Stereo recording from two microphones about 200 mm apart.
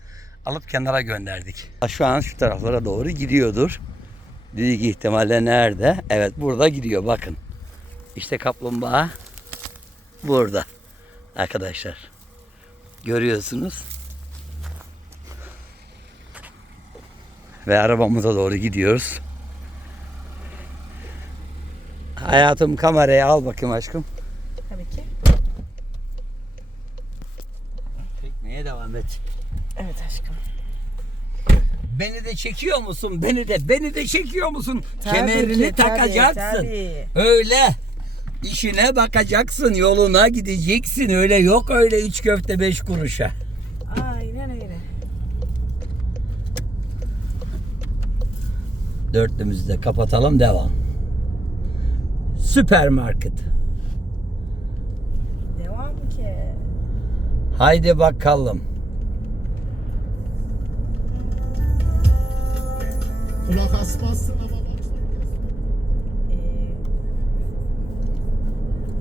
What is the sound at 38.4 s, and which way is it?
Speech, 55° right (ahead or behind).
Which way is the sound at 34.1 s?
15° right (ahead or behind).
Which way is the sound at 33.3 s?
30° right (ahead or behind).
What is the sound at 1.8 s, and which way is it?
Speech, centre (ahead or behind).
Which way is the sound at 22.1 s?
25° right (ahead or behind).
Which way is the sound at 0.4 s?
15° right (ahead or behind).